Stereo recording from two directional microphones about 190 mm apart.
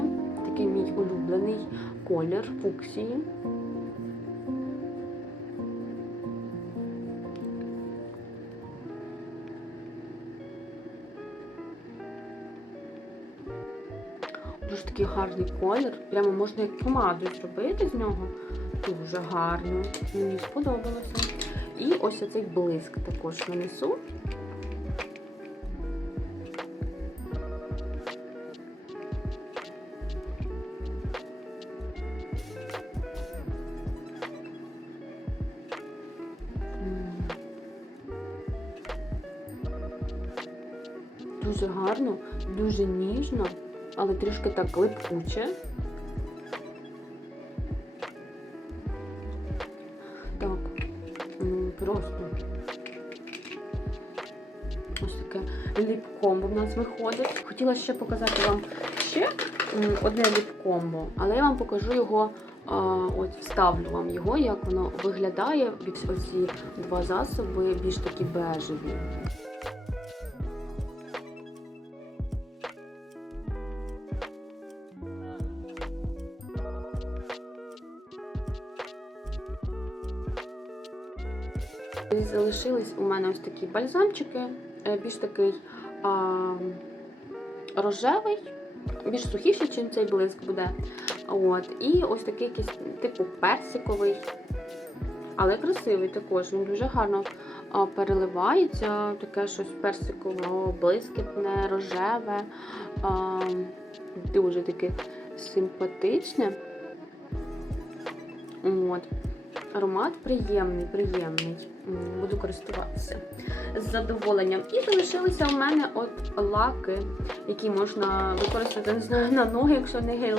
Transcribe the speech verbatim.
Такий мій улюблений колір фуксії. Дуже такий гарний колір. Прямо можна як помаду зробити з нього. Дуже гарно. Мені сподобалося. І ось оцей блиск також нанесу. Дуже гарно, дуже ніжно, але трішки так липкуче. Так, ну просто ось таке ліп-комбо в нас виходить. Хотіла ще показати вам ще одне ліп-комбо, але я вам покажу його, от вставлю вам його, як воно виглядає, оці два засоби більш такі бежеві. Залишились у мене ось такі бальзамчики, більш такий а, рожевий, більш сухіший, чим цей блиск буде. От. І ось такий якийсь типу персиковий, але красивий також, він дуже гарно а, переливається, таке щось персикове, блискітне, рожеве, а, дуже таке симпатичне. От. Аромат приємний, приємний. Буду користуватися з задоволенням. І залишилися у мене от лаки, які можна використати, не знаю, на ноги, якщо не гель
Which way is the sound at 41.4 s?
10° left (ahead or behind).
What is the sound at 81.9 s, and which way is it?
Music, centre (ahead or behind).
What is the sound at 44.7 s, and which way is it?
Speech, centre (ahead or behind).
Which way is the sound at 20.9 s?
20° left (ahead or behind).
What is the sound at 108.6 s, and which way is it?
Speech, 10° left (ahead or behind).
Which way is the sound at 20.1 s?
Centre (ahead or behind).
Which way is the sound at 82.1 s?
10° left (ahead or behind).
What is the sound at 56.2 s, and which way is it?
Speech, centre (ahead or behind).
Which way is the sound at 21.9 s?
10° left (ahead or behind).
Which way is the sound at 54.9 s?
10° left (ahead or behind).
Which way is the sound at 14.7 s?
5° left (ahead or behind).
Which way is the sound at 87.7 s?
5° left (ahead or behind).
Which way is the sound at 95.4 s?
10° left (ahead or behind).